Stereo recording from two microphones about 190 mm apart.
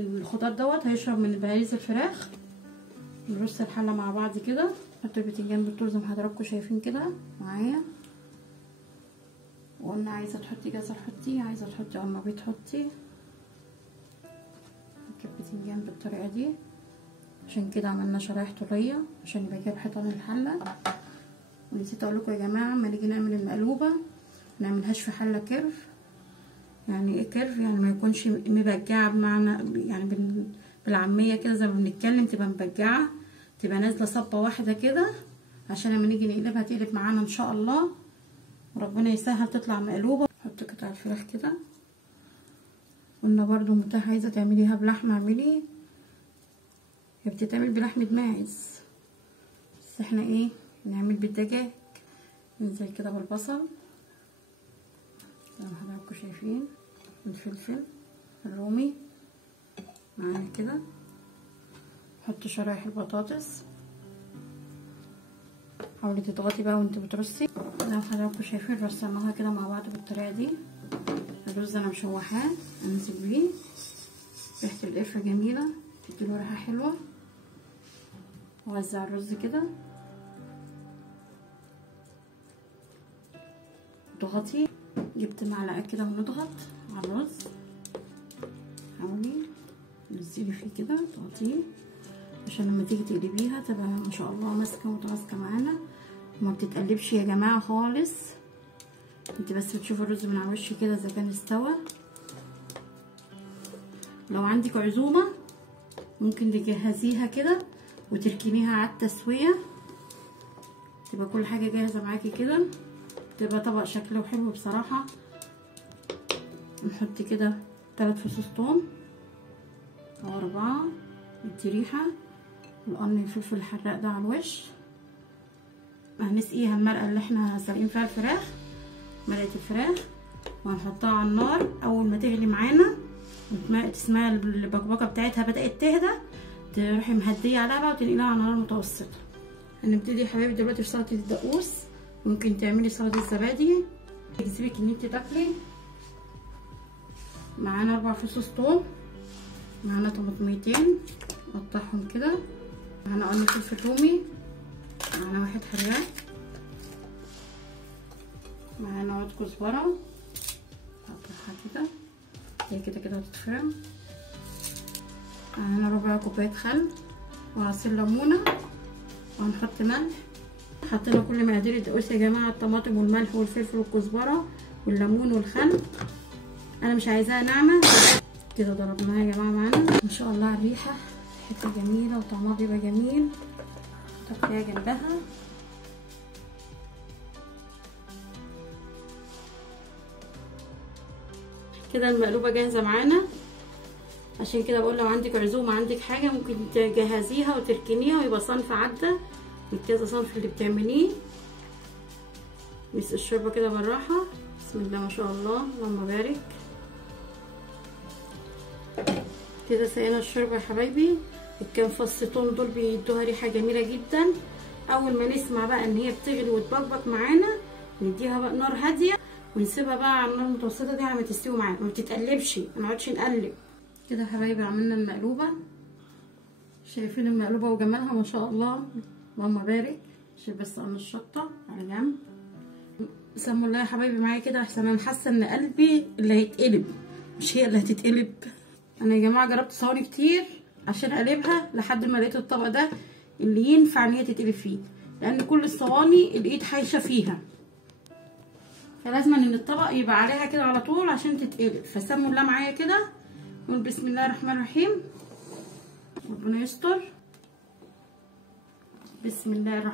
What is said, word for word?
الخضار دوت هيشرب من بهاريز الفراخ. نرص الحله مع بعض كده، نحط البتنجان بالطول زي ما حضراتكم شايفين كده معايا. وقلنا عايزه تحطي جزر حطي، عايزه تحطي قرن بيض حطي. نحط البتنجان بالطريقه دي، عشان كده عملنا شرايح طوليه عشان يبقى جايب حيطان الحله. ونسيت اقول لكم يا جماعه اما نيجي نعمل المقلوبه منعملهاش في حله كيرف. يعني ايه كيرف؟ يعني ما يكونش مبجعه بمعنى يعني بالعاميه كده زي ما بنتكلم، تبقى مبجعه، تبقى نازله صبه واحده كده، عشان لما نيجي نقلبها تقلب معانا ان شاء الله وربنا يسهل تطلع مقلوبه. نحط قطع الفراخ كده. قلنا برضو متاح عايزه تعمليها بلحمه اعملي، هي بتتعمل بلحمه ماعز بس احنا ايه نعمل بالدجاج. ننزل كده بالبصل زي ما حضراتكم شايفين، الفلفل الرومي معانا كده. نحط شرايح البطاطس، حاولي تضغطي بقى وانت بترصي زي ما حضراتكم شايفين. رصناها كده مع بعض بالطريقه دي. الرز انا مشوحاه انزل بيه، ريحه القرفه جميله تديله ريحه حلوه. ووزع الرز كده، اضغطي. جبت معلقه كده ونضغط على الرز، حاولي نزلي فيه كده تضغطيه عشان لما تيجي تقلبيها تبقى ما شاء الله ماسكه متماسكه معانا وما بتتقلبش يا جماعه خالص. انت بس بتشوفي الرز من على الوش كده اذا كان استوى. لو عندك عزومه ممكن تجهزيها كده وتركنيها على التسويه، تبقى كل حاجه جاهزه معاكي كده، تبقى طبق شكله حلو بصراحه. نحط كده ثلاث فصوص ثوم او اربعه يدي ريحه، والقرن الفلفل الحراق ده على الوش. هنسقيها المرقه اللي احنا سالقين فيها الفراخ، مرقه الفراخ، وهنحطها على النار. اول ما تغلي معانا تسمعي البقبقه بتاعتها بدات تهدى، تروحي مهديه عليها بقى وتنقليها على نار متوسطه. هنبتدي يا حبايبي دلوقتي في سلطه الدقوس. ممكن تعملي سلطه الزبادي، تجذبك ان انت تاكلي. معانا اربع فصوص ثوم، معانا طماطميتين نقطعهم كده، معانا قرن فلفل رومي، معانا واحد حراق، معانا عود كزبره نقطعها كده، هي كده كده هتتفرم. معانا ربع كوبايه خل وعصير ليمونه، وهنحط ملح. حطينا كل مقادير الدقوس يا جماعه، الطماطم والملح والفلفل والكزبره والليمون والخل. انا مش عايزاها ناعمه كده. ضربناها يا جماعه معانا ما شاء الله على الريحه، ريحتها جميله وطعمها بيبقى جميل. نحط فيها جنبها كده المقلوبه جاهزه معانا. عشان كده بقول لو عندك عزومه عندك حاجه ممكن تجهزيها وتركنيها ويبقى صنف عدى من كذا صنف اللي بتعمليه. نسقي الشوربه كده بالراحه. بسم الله ما شاء الله اللهم بارك. كده سقينا الشوربه يا حبايبي. الكام فص ثوم دول بيدوها ريحه جميله جدا. اول ما نسمع بقى ان هي بتغلي وتبقبق معانا نديها بقى نار هاديه ونسيبها بقى على النار المتوسطه دي على ما تستوي معانا، ما بتتقلبش، ما نقعدش نقلب كده يا حبايبي. عملنا المقلوبه، شايفين المقلوبه وجمالها ما شاء الله اللهم بارك. شوف بس قرن الشطه على جنب. سموا الله يا حبايبي معايا كده احسن انا حاسه ان قلبي اللي هيتقلب مش هي اللي هتتقلب. انا يا جماعه جربت صواني كتير عشان اقلبها لحد ما لقيت الطبق ده اللي ينفع ان هي تتقلب فيه، لان كل الصواني الايد حايشه فيها، فلازم ان الطبق يبقى عليها كده على طول عشان تتقلب. فسموا الله معايا كده نقول بسم الله الرحمن الرحيم. ربنا يستر. بسم الله الرحمن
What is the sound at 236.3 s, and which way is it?
A woman's voice, 60° left (ahead or behind).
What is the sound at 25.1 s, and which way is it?
A woman's voice, 50° left (ahead or behind).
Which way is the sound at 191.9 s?
35° right (ahead or behind).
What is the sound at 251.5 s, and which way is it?
A woman's voice, 55° left (ahead or behind).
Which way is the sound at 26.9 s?
55° left (ahead or behind).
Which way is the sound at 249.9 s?
50° left (ahead or behind).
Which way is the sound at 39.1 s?
40° left (ahead or behind).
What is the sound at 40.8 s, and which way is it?
Speech, 55° left (ahead or behind).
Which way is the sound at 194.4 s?
35° right (ahead or behind).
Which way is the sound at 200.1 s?
30° right (ahead or behind).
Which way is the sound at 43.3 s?
55° left (ahead or behind).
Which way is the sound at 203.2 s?
35° right (ahead or behind).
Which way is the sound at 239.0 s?
50° left (ahead or behind).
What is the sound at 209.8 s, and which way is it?
A woman's voice, 40° right (ahead or behind).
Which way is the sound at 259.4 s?
40° left (ahead or behind).